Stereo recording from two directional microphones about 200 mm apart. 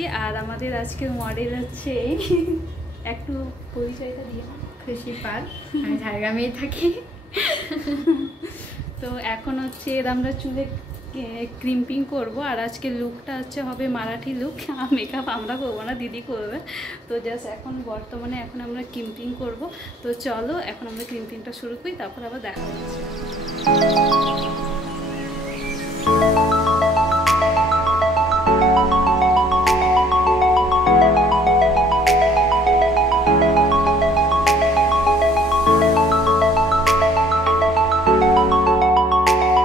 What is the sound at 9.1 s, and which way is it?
A woman's voice, 5° left (ahead or behind).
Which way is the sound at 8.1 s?
20° left (ahead or behind).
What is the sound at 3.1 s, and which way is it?
A woman's voice, 10° left (ahead or behind).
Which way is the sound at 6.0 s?
5° right (ahead or behind).